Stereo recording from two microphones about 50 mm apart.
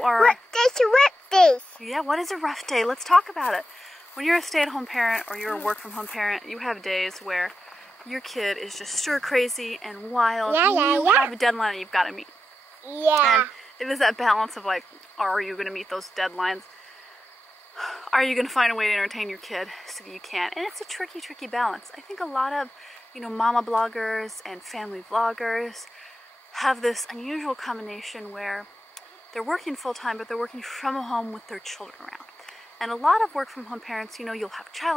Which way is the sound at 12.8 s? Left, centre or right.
Right.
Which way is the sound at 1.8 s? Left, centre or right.
Centre.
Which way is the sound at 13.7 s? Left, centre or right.
Centre.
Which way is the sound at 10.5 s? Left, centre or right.
Right.